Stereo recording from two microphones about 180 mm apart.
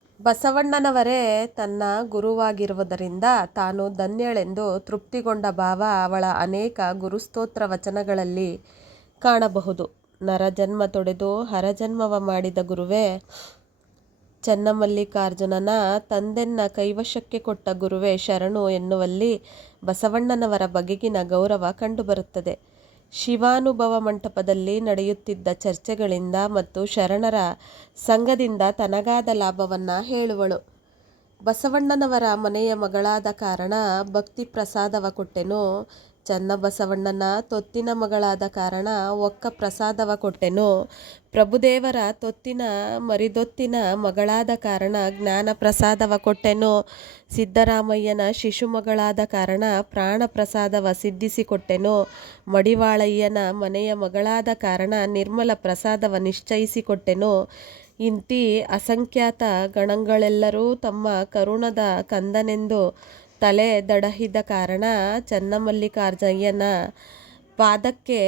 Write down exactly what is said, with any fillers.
ಬಸವಣ್ಣನವರೇ ತನ್ನ ಗುರುವಾಗಿರುವುದರಿಂದ ತಾನು ಧನ್ಯಳೆಂದು ತೃಪ್ತಿಗೊಂಡ ಭಾವ ಅವಳ ಅನೇಕ ಗುರುಸ್ತೋತ್ರ ವಚನಗಳಲ್ಲಿ ಕಾಣಬಹುದು. ನರಜನ್ಮ ತೊಡೆದು ಹರಜನ್ಮವ ಮಾಡಿದ ಗುರುವೇ, ಚನ್ನಮಲ್ಲಿಕಾರ್ಜುನನ ತಂದೆನ್ನ ಕೈವಶಕ್ಕೆ ಕೊಟ್ಟ ಗುರುವೇ ಶರಣು ಎನ್ನುವಲ್ಲಿ ಬಸವಣ್ಣನವರ ಬಗೆಗಿನ ಗೌರವ ಕಂಡುಬರುತ್ತದೆ. ಶಿವಾನುಭವ ಮಂಟಪದಲ್ಲಿ ನಡೆಯುತ್ತಿದ್ದ ಚರ್ಚೆಗಳಿಂದ ಮತ್ತು ಶರಣರ ಸಂಘದಿಂದ ತನಗಾದ ಲಾಭವನ್ನು ಹೇಳುವಳು. ಬಸವಣ್ಣನವರ ಮನೆಯ ಮಗಳಾದ ಕಾರಣ ಭಕ್ತಿ ಪ್ರಸಾದವ ಕೊಟ್ಟೆನು, ಚನ್ನಬಸವಣ್ಣನ ತೊತ್ತಿನ ಮಗಳಾದ ಕಾರಣ ಒಕ್ಕ ಪ್ರಸಾದವ ಕೊಟ್ಟೆನು, ಪ್ರಭುದೇವರ ತೊತ್ತಿನ ಮರಿದೊತ್ತಿನ ಮಗಳಾದ ಕಾರಣ ಜ್ಞಾನ ಪ್ರಸಾದವ ಕೊಟ್ಟೆನು, ಸಿದ್ದರಾಮಯ್ಯನ ಶಿಶು ಮಗಳಾದ ಕಾರಣ ಪ್ರಾಣ ಪ್ರಸಾದವ ಸಿದ್ಧಿಸಿಕೊಟ್ಟೆನು, ಮಡಿವಾಳಯ್ಯನ ಮನೆಯ ಮಗಳಾದ ಕಾರಣ ನಿರ್ಮಲ ಪ್ರಸಾದವ ನಿಶ್ಚಯಿಸಿಕೊಟ್ಟೆನು. ಇಂತಿ ಅಸಂಖ್ಯಾತ ಗಣಗಳೆಲ್ಲರೂ ತಮ್ಮ ಕರುಣದ ಕಂದನೆಂದು ತಲೆ ದಡಹಿದ ಕಾರಣ ಚನ್ನಮಲ್ಲಿಕಾರ್ಜಯ್ಯನ ಪಾದಕ್ಕೆ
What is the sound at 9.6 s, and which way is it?
A woman's voice, 35° right (ahead or behind).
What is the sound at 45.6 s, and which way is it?
Speech, 65° right (ahead or behind).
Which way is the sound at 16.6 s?
35° right (ahead or behind).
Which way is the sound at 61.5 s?
50° right (ahead or behind).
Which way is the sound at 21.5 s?
30° right (ahead or behind).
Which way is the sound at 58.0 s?
60° right (ahead or behind).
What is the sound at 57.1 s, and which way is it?
Speech, 45° right (ahead or behind).